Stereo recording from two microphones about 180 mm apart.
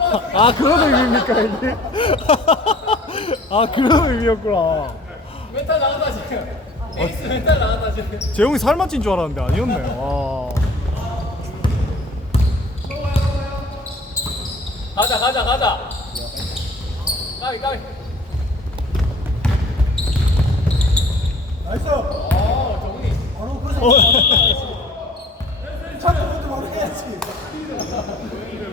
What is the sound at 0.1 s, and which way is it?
Speech, 30° left (ahead or behind).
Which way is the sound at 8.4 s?
Centre (ahead or behind).